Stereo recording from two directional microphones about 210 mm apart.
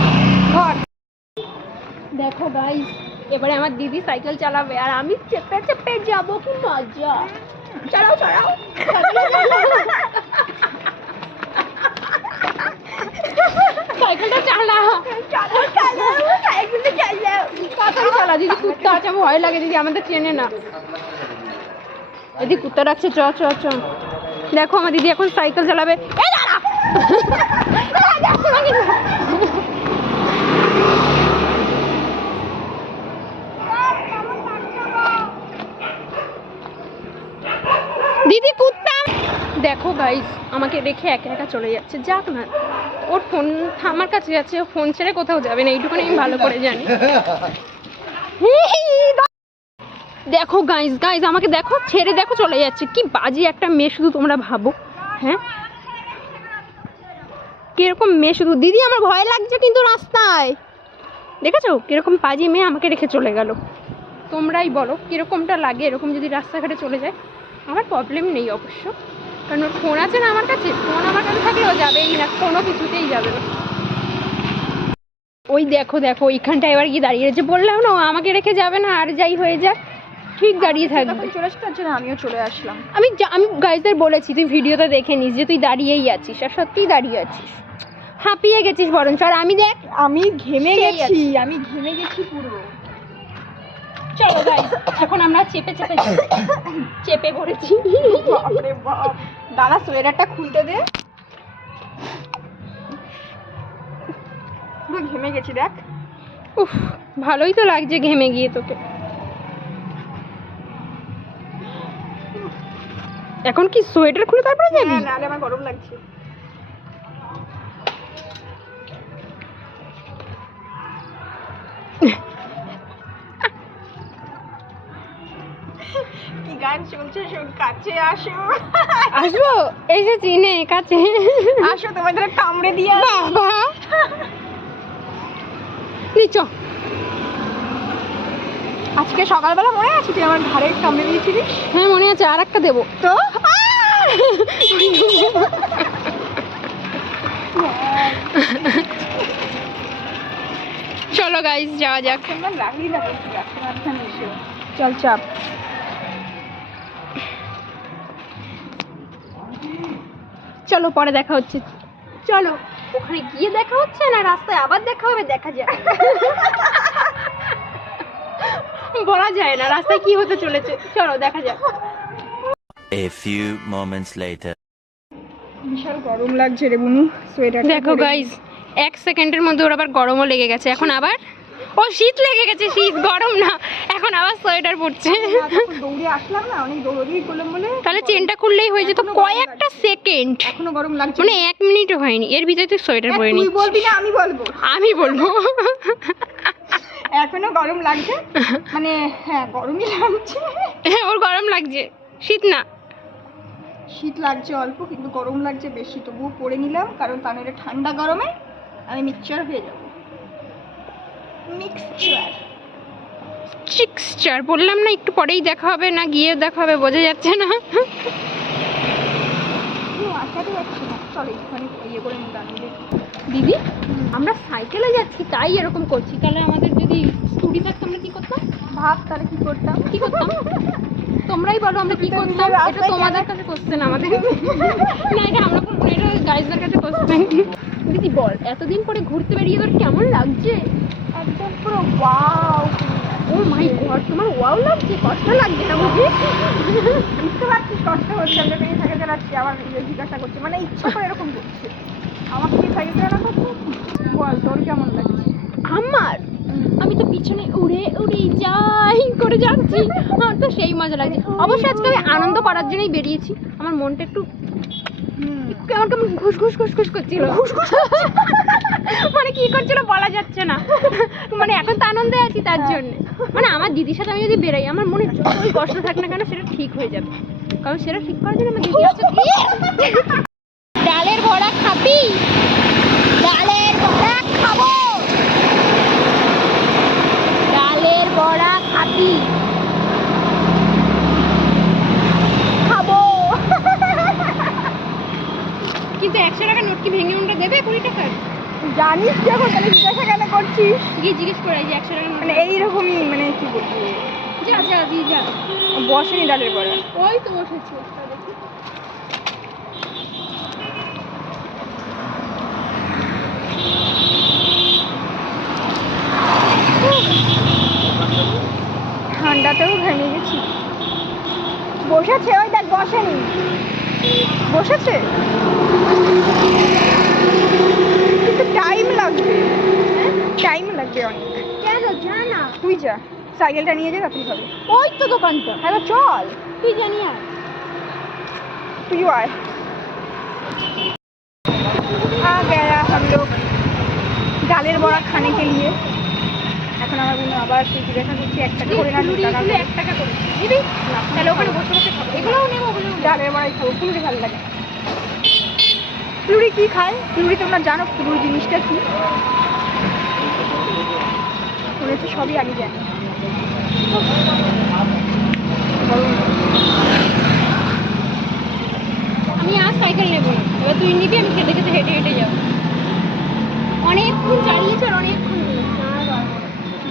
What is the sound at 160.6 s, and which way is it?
A woman's voice, 15° left (ahead or behind).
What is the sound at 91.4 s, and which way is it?
Speech, 45° right (ahead or behind).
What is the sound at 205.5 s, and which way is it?
A woman's voice, 20° right (ahead or behind).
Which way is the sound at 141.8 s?
20° left (ahead or behind).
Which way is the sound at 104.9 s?
5° left (ahead or behind).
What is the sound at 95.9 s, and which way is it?
Speech, 5° right (ahead or behind).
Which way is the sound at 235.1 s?
25° left (ahead or behind).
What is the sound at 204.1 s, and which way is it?
A woman's voice, 20° right (ahead or behind).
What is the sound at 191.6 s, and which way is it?
A woman's voice, 5° right (ahead or behind).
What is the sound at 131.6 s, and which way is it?
A woman's voice, 5° right (ahead or behind).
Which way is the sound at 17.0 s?
Centre (ahead or behind).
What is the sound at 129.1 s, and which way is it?
A woman's voice, 10° left (ahead or behind).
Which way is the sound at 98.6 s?
15° right (ahead or behind).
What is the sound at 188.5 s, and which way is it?
A woman's voice, 5° right (ahead or behind).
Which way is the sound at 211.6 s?
10° right (ahead or behind).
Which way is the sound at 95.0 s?
25° left (ahead or behind).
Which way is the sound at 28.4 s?
25° right (ahead or behind).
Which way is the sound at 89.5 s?
25° right (ahead or behind).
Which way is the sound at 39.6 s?
5° left (ahead or behind).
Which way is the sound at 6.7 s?
30° left (ahead or behind).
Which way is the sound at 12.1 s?
15° left (ahead or behind).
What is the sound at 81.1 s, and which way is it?
A woman's voice, 5° right (ahead or behind).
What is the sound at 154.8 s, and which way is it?
Speech, 20° right (ahead or behind).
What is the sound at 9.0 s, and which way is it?
A woman's voice, 5° left (ahead or behind).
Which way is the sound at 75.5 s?
Centre (ahead or behind).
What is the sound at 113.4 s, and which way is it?
Speech, 5° left (ahead or behind).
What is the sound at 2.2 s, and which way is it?
Speech, 35° left (ahead or behind).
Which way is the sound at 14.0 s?
30° left (ahead or behind).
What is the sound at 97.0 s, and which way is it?
A woman's voice, 25° left (ahead or behind).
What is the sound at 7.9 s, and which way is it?
Speech, 45° left (ahead or behind).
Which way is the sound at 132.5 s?
30° left (ahead or behind).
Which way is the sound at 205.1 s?
Centre (ahead or behind).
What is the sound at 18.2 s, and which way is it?
A woman's voice, 20° left (ahead or behind).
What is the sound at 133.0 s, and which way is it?
Baby cry, 10° left (ahead or behind).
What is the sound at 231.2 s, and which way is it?
A woman's voice, 20° left (ahead or behind).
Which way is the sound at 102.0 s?
5° right (ahead or behind).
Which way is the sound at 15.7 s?
10° left (ahead or behind).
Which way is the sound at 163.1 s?
15° left (ahead or behind).